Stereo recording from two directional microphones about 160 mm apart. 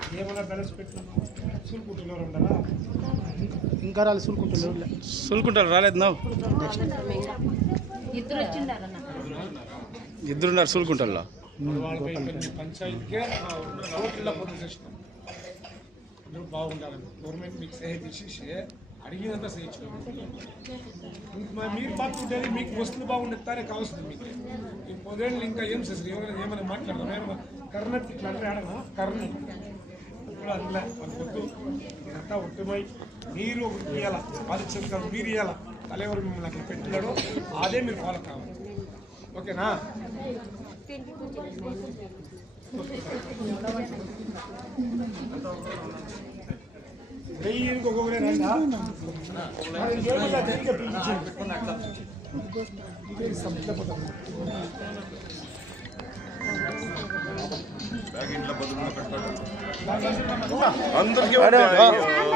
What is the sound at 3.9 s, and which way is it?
A man's voice, 20° right (ahead or behind).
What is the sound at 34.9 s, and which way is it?
Speech, centre (ahead or behind).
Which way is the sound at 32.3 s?
5° left (ahead or behind).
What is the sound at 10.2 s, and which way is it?
A man's voice, 25° right (ahead or behind).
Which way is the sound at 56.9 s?
25° left (ahead or behind).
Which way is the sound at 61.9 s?
10° left (ahead or behind).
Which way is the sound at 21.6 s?
5° left (ahead or behind).